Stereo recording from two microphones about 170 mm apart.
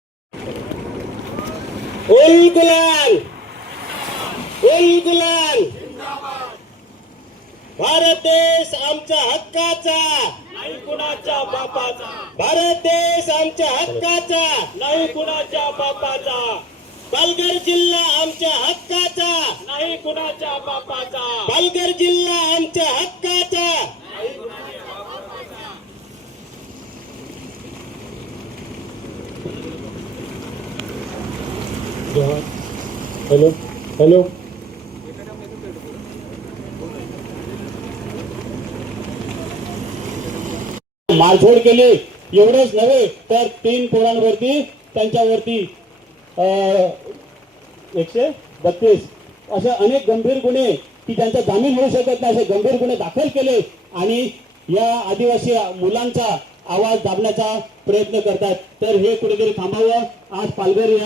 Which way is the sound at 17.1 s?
40° left (ahead or behind).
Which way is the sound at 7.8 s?
40° left (ahead or behind).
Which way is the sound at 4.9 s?
45° left (ahead or behind).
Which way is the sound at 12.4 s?
45° left (ahead or behind).